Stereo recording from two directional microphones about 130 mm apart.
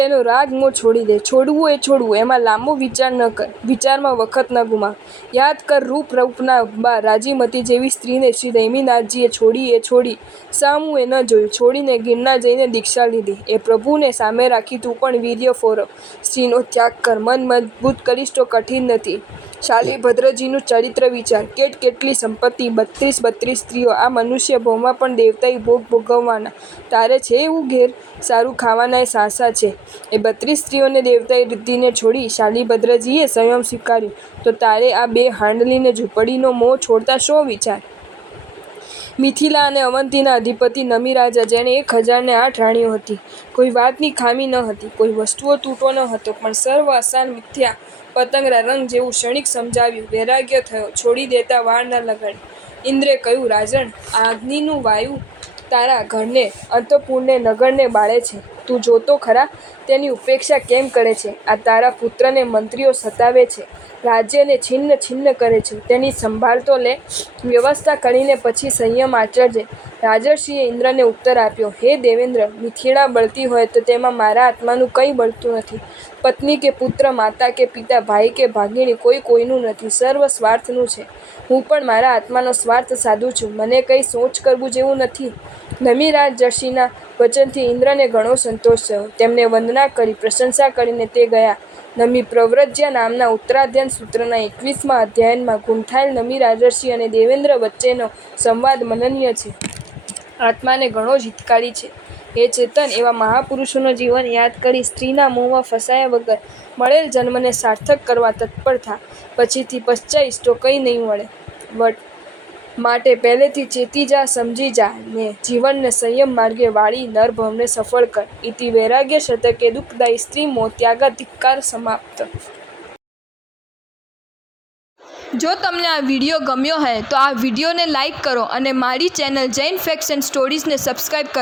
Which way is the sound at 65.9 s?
15° right (ahead or behind).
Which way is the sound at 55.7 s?
55° right (ahead or behind).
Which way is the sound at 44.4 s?
25° right (ahead or behind).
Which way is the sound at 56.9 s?
20° right (ahead or behind).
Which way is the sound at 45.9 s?
55° right (ahead or behind).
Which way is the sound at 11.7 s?
25° right (ahead or behind).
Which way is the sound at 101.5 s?
35° right (ahead or behind).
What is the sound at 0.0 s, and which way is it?
Speech, 25° right (ahead or behind).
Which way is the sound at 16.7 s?
20° right (ahead or behind).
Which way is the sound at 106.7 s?
30° right (ahead or behind).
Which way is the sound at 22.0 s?
20° right (ahead or behind).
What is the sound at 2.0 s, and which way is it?
Speech, 25° right (ahead or behind).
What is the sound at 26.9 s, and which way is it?
Speech, 25° right (ahead or behind).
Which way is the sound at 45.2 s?
40° right (ahead or behind).